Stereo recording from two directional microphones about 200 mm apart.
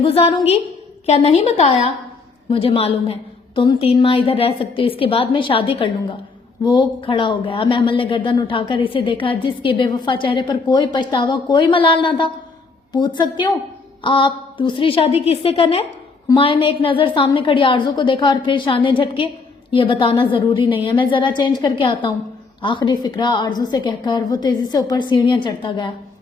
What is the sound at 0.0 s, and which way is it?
A woman's voice, 30° left (ahead or behind).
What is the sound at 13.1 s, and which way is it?
A woman's voice, 20° left (ahead or behind).